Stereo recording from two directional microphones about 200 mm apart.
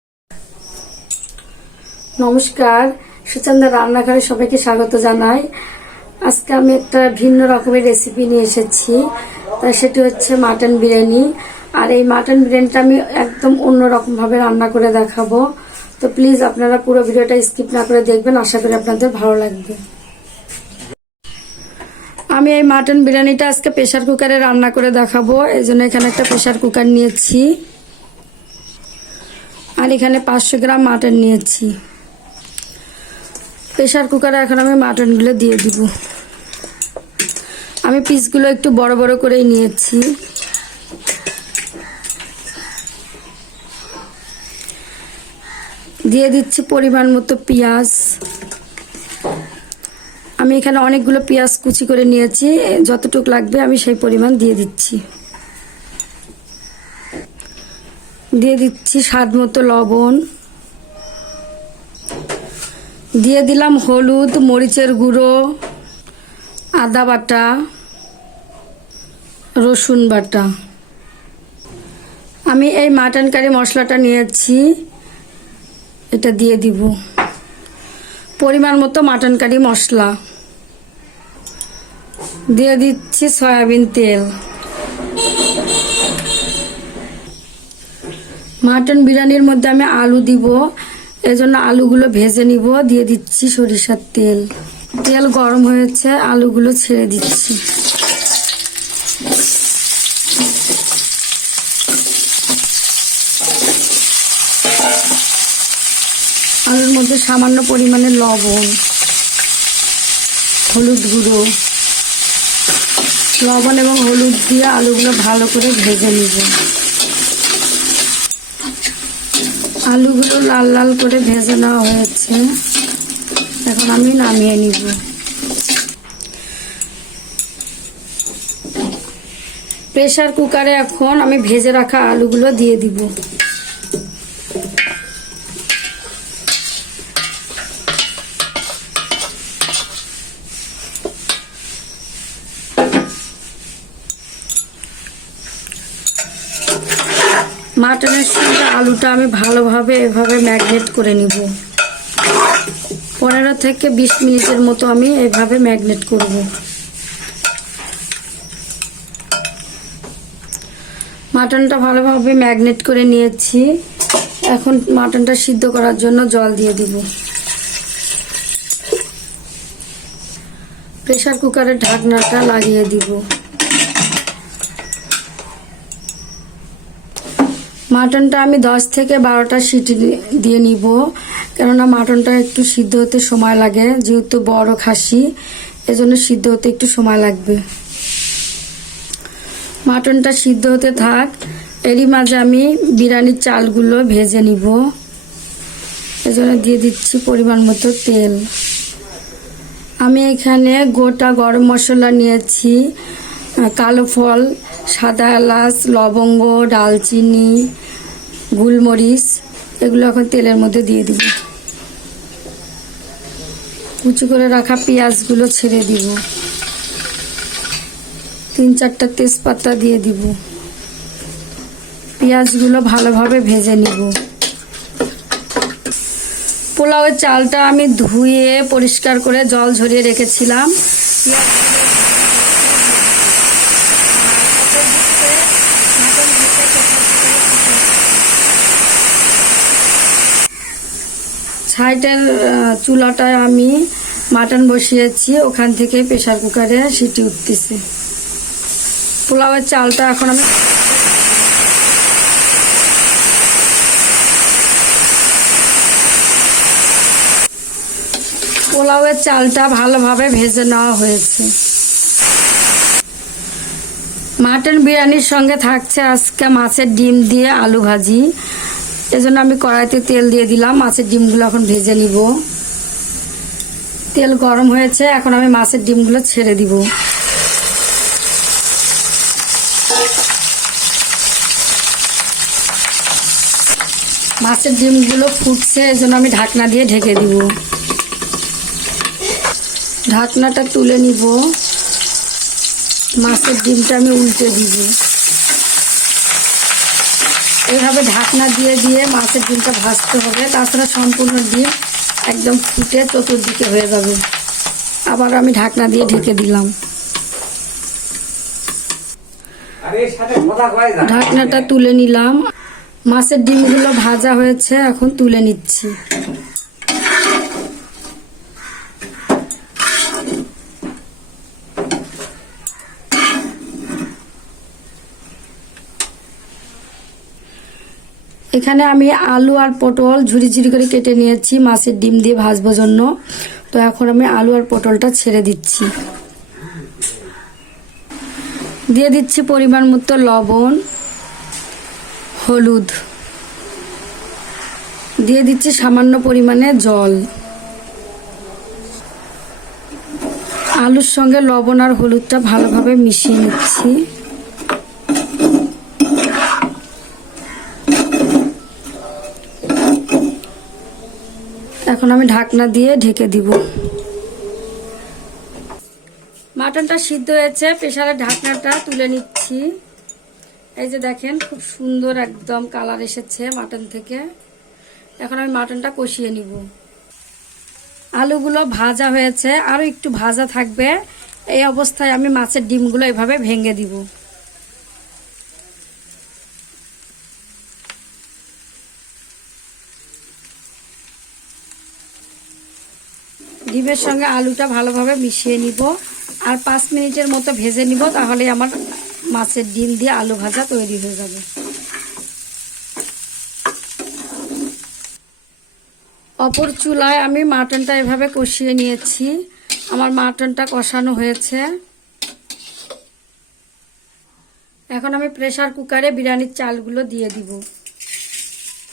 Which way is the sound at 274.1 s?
40° right (ahead or behind).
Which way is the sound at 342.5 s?
55° right (ahead or behind).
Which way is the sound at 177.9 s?
40° right (ahead or behind).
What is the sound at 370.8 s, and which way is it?
Speech, 50° right (ahead or behind).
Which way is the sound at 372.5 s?
50° right (ahead or behind).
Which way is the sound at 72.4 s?
45° right (ahead or behind).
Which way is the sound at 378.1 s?
40° right (ahead or behind).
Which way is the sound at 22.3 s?
40° right (ahead or behind).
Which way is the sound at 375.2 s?
50° right (ahead or behind).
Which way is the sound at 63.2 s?
45° right (ahead or behind).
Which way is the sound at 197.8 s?
45° right (ahead or behind).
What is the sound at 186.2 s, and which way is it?
A woman's voice, 45° right (ahead or behind).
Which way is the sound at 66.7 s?
45° right (ahead or behind).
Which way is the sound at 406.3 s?
45° right (ahead or behind).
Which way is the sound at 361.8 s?
45° right (ahead or behind).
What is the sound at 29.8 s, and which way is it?
Speech, 40° right (ahead or behind).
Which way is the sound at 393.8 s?
45° right (ahead or behind).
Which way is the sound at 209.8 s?
45° right (ahead or behind).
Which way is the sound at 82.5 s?
50° right (ahead or behind).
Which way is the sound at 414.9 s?
50° right (ahead or behind).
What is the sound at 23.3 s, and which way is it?
Speech, 40° right (ahead or behind).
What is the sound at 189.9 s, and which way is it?
A woman's voice, 45° right (ahead or behind).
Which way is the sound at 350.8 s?
50° right (ahead or behind).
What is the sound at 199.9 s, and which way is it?
A woman's voice, 45° right (ahead or behind).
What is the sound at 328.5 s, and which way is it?
Speech, 40° right (ahead or behind).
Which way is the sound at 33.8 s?
45° right (ahead or behind).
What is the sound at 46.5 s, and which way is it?
A woman's voice, 45° right (ahead or behind).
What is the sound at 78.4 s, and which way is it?
Speech, 50° right (ahead or behind).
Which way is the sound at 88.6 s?
45° right (ahead or behind).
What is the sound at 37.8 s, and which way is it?
Speech, 50° right (ahead or behind).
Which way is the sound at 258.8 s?
45° right (ahead or behind).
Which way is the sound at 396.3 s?
50° right (ahead or behind).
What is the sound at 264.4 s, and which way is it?
A woman's voice, 45° right (ahead or behind).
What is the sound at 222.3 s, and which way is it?
A woman's voice, 45° right (ahead or behind).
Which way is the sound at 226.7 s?
45° right (ahead or behind).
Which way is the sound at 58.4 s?
50° right (ahead or behind).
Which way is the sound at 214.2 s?
45° right (ahead or behind).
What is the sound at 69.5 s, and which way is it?
Speech, 50° right (ahead or behind).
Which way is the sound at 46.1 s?
45° right (ahead or behind).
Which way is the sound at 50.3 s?
50° right (ahead or behind).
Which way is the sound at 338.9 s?
50° right (ahead or behind).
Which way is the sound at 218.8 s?
45° right (ahead or behind).